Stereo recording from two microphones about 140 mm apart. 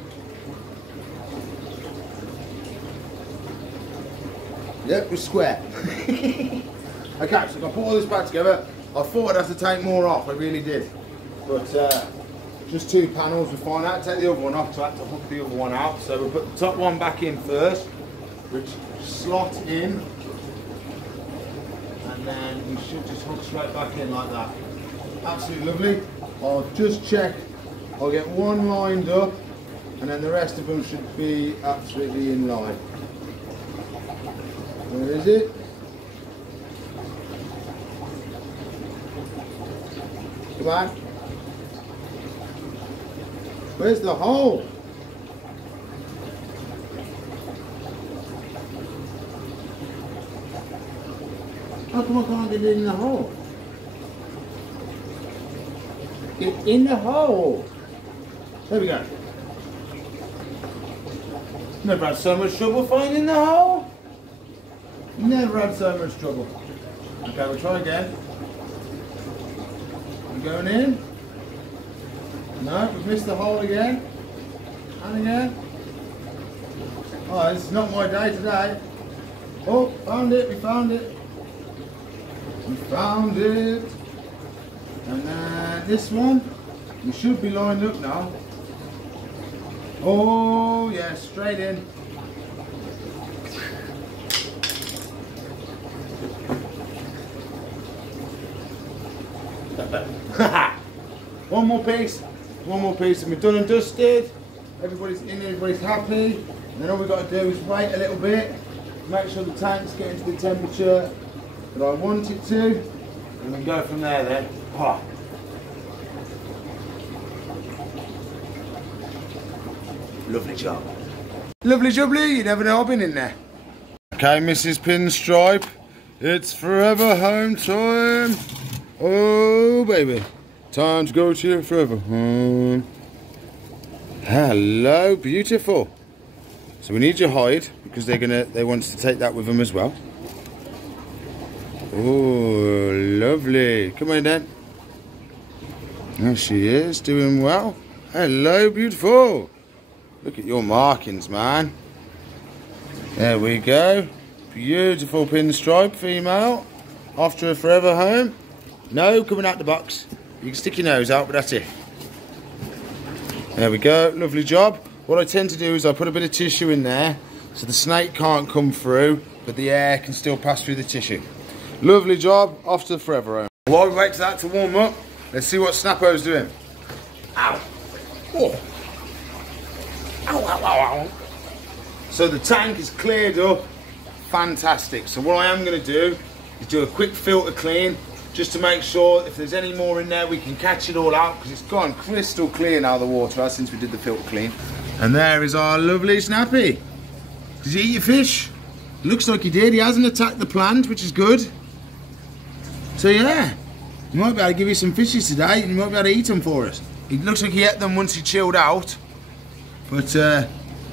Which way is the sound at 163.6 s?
15° left (ahead or behind).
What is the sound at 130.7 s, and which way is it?
Speech, 10° left (ahead or behind).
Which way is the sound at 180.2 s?
5° right (ahead or behind).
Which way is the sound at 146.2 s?
25° left (ahead or behind).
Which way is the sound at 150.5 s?
20° left (ahead or behind).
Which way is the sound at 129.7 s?
35° left (ahead or behind).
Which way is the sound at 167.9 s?
10° left (ahead or behind).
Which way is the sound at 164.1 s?
5° left (ahead or behind).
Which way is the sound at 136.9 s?
15° left (ahead or behind).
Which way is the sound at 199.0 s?
20° left (ahead or behind).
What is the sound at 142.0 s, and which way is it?
Speech, 15° left (ahead or behind).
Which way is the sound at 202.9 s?
Centre (ahead or behind).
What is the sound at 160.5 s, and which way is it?
Speech, centre (ahead or behind).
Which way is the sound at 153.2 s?
15° left (ahead or behind).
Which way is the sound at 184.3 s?
15° right (ahead or behind).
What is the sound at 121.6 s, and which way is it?
Speech, 5° right (ahead or behind).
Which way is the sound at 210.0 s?
Centre (ahead or behind).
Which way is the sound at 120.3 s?
Centre (ahead or behind).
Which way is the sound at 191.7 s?
15° right (ahead or behind).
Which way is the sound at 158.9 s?
35° left (ahead or behind).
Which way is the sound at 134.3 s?
10° left (ahead or behind).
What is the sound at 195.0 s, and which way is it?
Speech, 5° left (ahead or behind).